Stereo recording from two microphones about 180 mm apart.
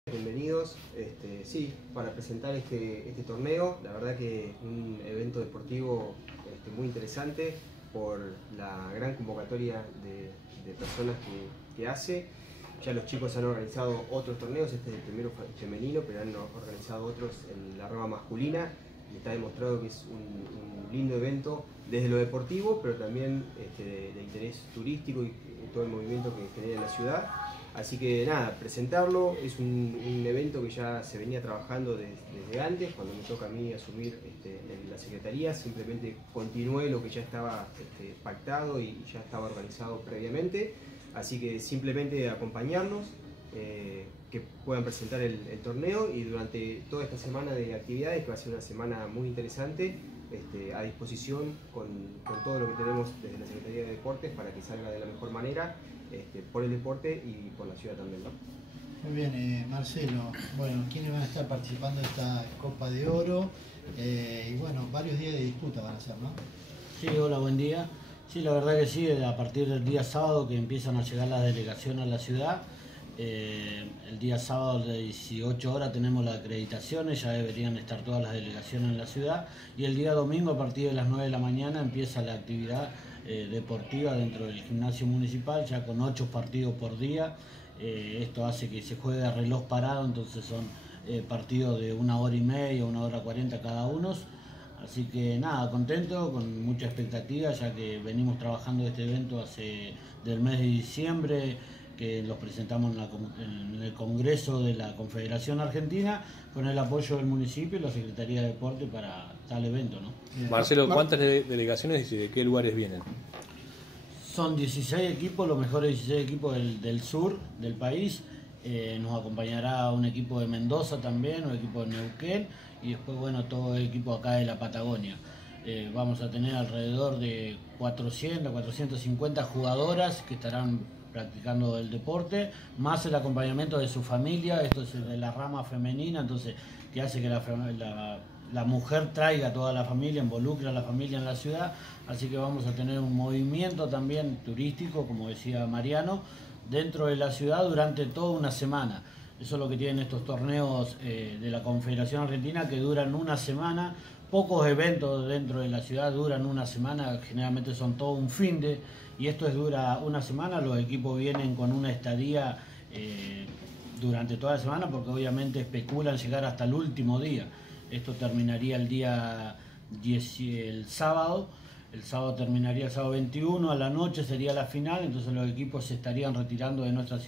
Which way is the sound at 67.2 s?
Centre (ahead or behind).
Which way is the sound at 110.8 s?
20° left (ahead or behind).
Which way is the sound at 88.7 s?
Centre (ahead or behind).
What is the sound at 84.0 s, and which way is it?
Speech, centre (ahead or behind).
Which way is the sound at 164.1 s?
Centre (ahead or behind).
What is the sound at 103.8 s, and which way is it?
Speech, centre (ahead or behind).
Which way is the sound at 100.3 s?
Centre (ahead or behind).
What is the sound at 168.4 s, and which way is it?
A man's voice, centre (ahead or behind).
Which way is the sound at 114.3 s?
Centre (ahead or behind).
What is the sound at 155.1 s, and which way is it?
A man's voice, 5° left (ahead or behind).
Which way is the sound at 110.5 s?
20° left (ahead or behind).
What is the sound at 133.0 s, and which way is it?
Speech, 5° left (ahead or behind).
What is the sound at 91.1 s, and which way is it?
Speech, centre (ahead or behind).